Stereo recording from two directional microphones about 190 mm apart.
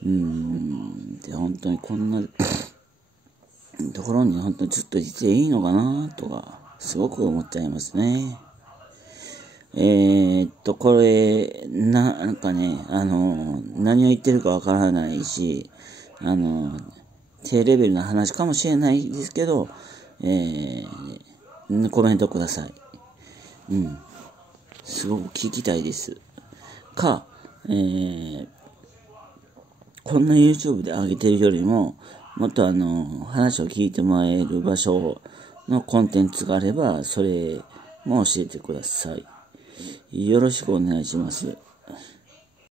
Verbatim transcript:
うーん、で、本当にこんなところに本当にずっといていいのかなとか、すごく思っちゃいますね。えー、っと、これ、な、なんかね、あの、何を言ってるかわからないし、あの、低レベルな話かもしれないですけど、えー、コメントください。うん。すごく聞きたいです。か、えー、こんな YouTube で上げてるよりも、もっとあの、話を聞いてもらえる場所のコンテンツがあれば、それも教えてください。よろしくお願いします。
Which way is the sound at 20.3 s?
60° right (ahead or behind).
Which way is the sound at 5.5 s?
20° right (ahead or behind).